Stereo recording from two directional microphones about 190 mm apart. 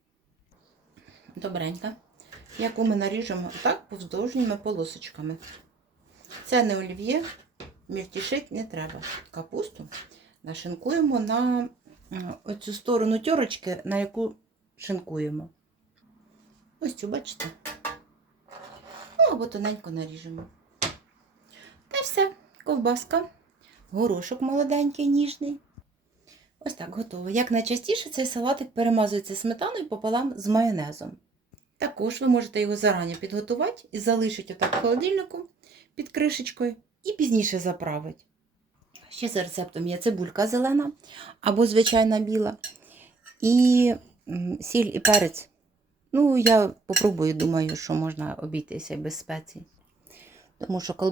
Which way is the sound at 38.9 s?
30° right (ahead or behind).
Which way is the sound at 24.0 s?
45° right (ahead or behind).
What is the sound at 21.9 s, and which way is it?
Speech, 70° right (ahead or behind).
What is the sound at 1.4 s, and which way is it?
Speech, 70° right (ahead or behind).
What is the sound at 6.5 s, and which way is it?
Speech, 70° right (ahead or behind).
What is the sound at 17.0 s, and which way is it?
Speech, 70° right (ahead or behind).